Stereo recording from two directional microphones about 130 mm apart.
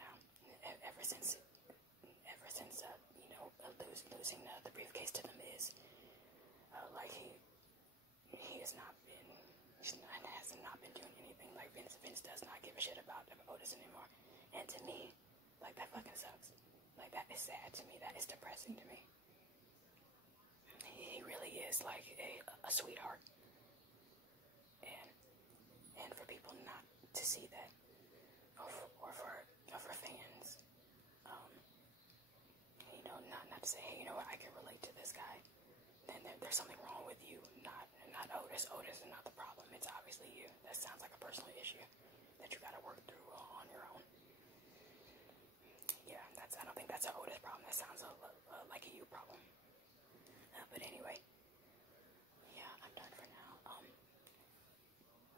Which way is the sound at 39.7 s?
15° right (ahead or behind).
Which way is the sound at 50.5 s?
15° right (ahead or behind).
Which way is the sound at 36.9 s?
15° right (ahead or behind).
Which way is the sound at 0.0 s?
20° right (ahead or behind).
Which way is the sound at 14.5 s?
15° right (ahead or behind).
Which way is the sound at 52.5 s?
20° right (ahead or behind).